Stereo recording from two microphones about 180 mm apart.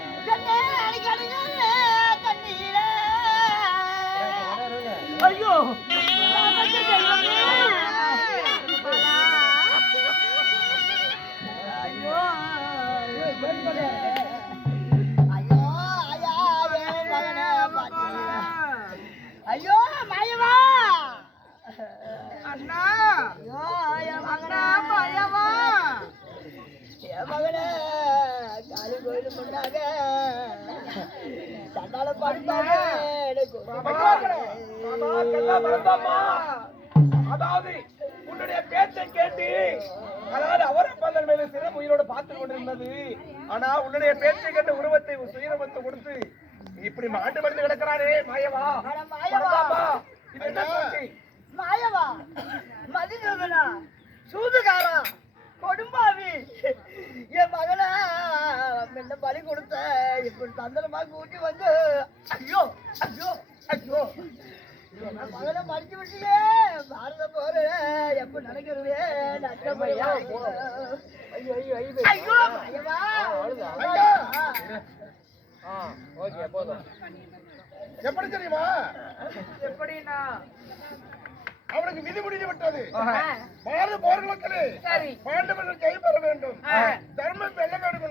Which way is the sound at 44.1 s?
Centre (ahead or behind).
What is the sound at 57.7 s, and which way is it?
A man's voice, centre (ahead or behind).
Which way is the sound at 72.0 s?
Centre (ahead or behind).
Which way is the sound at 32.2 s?
15° left (ahead or behind).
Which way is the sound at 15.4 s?
5° right (ahead or behind).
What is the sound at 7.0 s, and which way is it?
Crowd, 5° left (ahead or behind).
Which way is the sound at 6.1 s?
5° left (ahead or behind).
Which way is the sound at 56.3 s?
Centre (ahead or behind).